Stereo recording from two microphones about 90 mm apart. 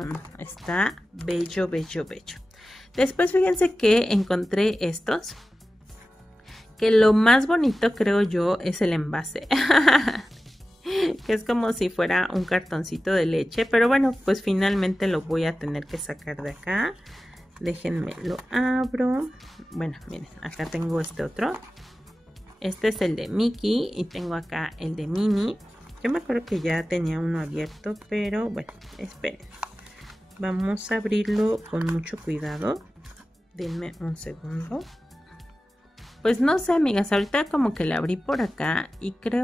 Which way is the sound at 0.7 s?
5° left (ahead or behind).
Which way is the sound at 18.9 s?
20° right (ahead or behind).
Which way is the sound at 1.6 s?
10° left (ahead or behind).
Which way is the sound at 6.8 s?
5° left (ahead or behind).